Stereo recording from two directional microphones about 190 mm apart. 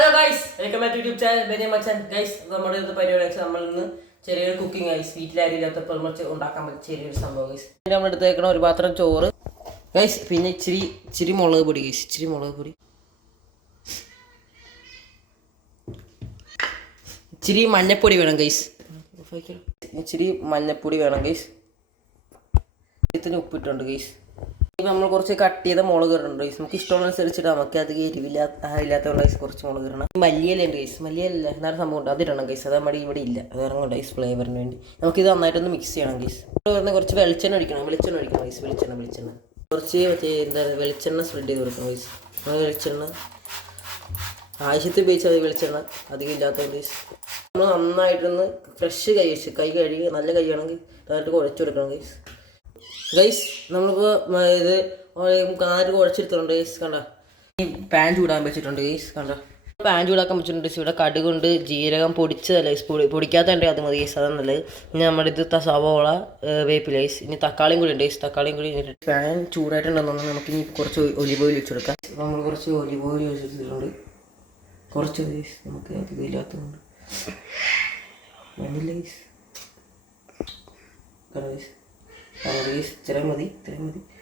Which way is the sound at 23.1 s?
15° right (ahead or behind).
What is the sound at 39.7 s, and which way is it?
Speech, 20° right (ahead or behind).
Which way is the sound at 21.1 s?
15° right (ahead or behind).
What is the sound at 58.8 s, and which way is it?
Speech, 15° right (ahead or behind).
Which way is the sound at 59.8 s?
10° left (ahead or behind).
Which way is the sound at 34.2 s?
25° right (ahead or behind).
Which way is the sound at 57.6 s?
5° left (ahead or behind).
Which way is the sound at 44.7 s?
20° right (ahead or behind).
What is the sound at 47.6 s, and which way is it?
Speech, 15° right (ahead or behind).